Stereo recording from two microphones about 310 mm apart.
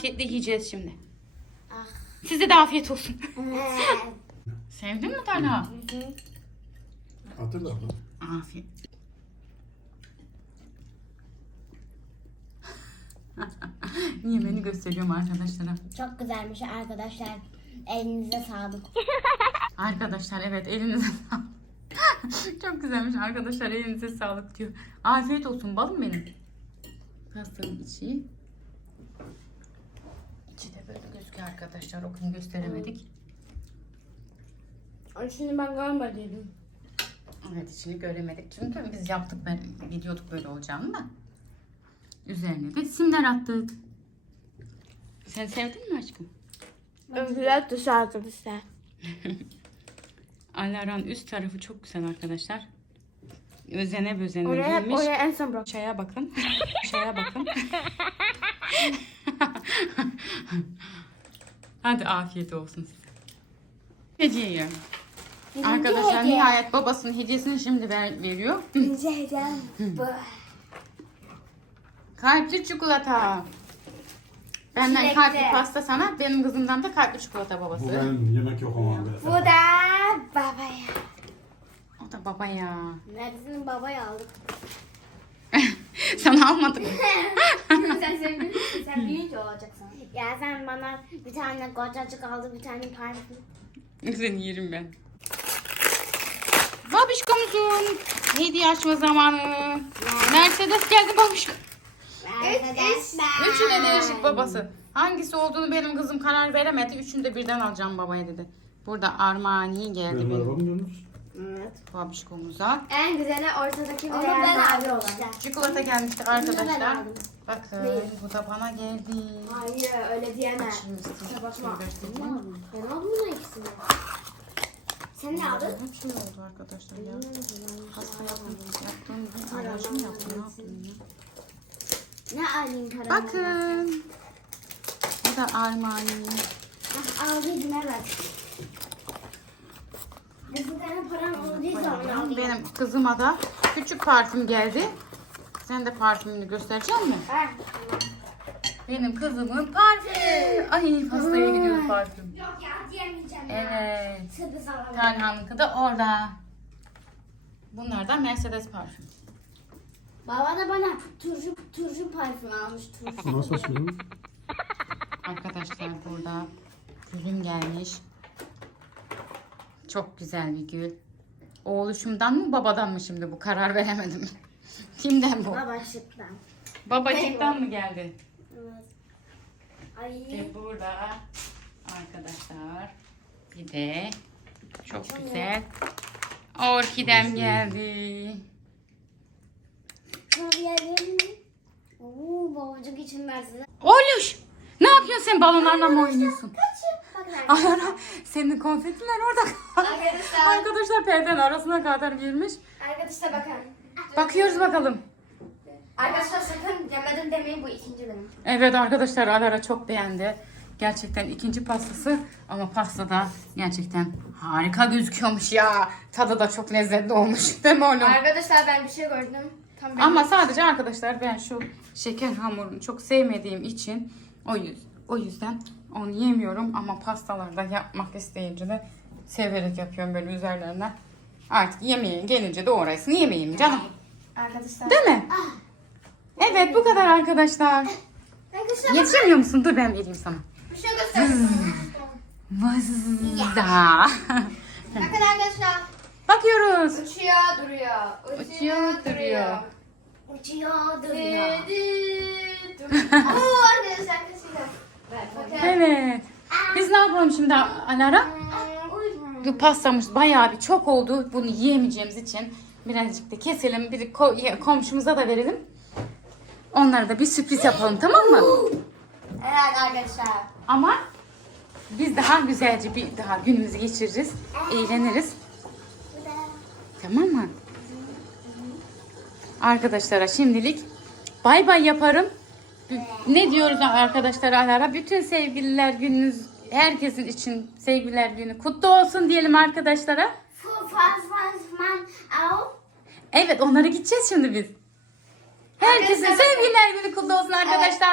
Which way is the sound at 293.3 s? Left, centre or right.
Centre.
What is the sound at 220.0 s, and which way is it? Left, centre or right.
A woman's voice, centre.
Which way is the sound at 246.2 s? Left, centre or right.
Centre.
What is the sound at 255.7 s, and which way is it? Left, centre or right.
A child's voice, centre.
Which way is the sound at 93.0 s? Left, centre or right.
Centre.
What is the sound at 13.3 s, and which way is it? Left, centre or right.
A woman's voice, centre.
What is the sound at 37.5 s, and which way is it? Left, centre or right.
A woman's voice, centre.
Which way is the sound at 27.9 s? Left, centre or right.
Centre.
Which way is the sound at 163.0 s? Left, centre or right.
Centre.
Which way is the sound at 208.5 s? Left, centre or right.
Centre.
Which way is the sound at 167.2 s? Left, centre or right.
Centre.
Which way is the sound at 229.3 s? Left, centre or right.
Centre.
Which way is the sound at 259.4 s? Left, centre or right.
Centre.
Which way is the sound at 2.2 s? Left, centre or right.
Centre.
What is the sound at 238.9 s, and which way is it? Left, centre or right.
A woman's voice, centre.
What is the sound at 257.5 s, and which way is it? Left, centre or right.
A woman's voice, centre.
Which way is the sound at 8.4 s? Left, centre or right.
Centre.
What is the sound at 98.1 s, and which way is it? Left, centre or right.
Speech, centre.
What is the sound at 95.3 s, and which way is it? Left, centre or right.
Crumpling, centre.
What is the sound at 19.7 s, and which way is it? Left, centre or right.
A woman's voice, centre.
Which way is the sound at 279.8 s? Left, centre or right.
Centre.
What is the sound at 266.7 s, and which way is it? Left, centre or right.
A woman's voice, centre.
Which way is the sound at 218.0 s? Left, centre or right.
Right.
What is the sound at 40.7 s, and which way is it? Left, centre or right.
A woman's voice, centre.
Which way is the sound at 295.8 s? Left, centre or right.
Centre.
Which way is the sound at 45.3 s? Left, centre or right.
Centre.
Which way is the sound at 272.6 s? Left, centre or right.
Centre.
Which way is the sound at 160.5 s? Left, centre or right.
Centre.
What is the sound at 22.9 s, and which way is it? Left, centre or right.
A woman's voice, centre.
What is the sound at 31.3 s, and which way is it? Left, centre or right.
A woman's voice, centre.